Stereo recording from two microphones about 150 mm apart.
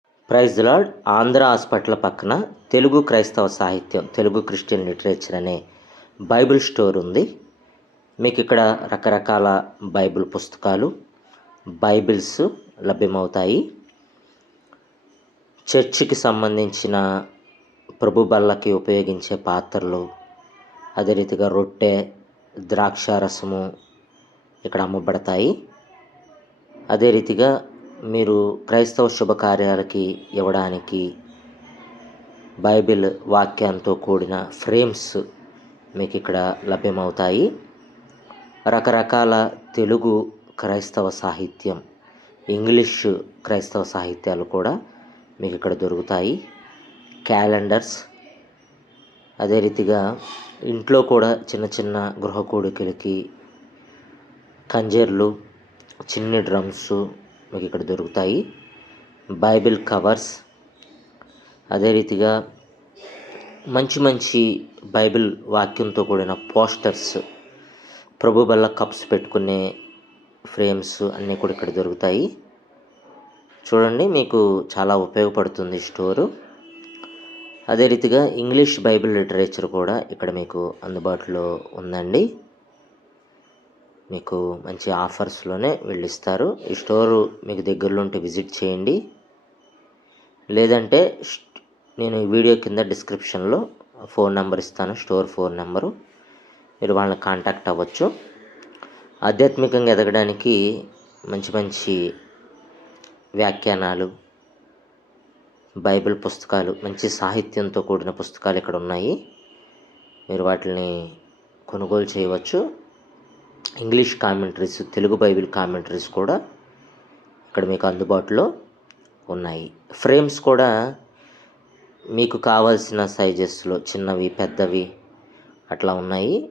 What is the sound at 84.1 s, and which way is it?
Speech, 25° left (ahead or behind).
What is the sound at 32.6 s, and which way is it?
A man's voice, 25° left (ahead or behind).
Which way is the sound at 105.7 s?
25° left (ahead or behind).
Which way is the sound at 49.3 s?
25° left (ahead or behind).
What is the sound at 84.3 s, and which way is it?
Speech, 20° left (ahead or behind).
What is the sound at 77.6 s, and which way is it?
Speech, 25° left (ahead or behind).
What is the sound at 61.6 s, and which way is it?
Speech, 25° left (ahead or behind).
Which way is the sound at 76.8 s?
25° left (ahead or behind).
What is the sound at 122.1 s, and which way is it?
Speech, 25° left (ahead or behind).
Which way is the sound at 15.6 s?
25° left (ahead or behind).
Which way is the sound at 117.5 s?
20° left (ahead or behind).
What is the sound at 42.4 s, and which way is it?
Speech, 25° left (ahead or behind).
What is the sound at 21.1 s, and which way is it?
A man's voice, 25° left (ahead or behind).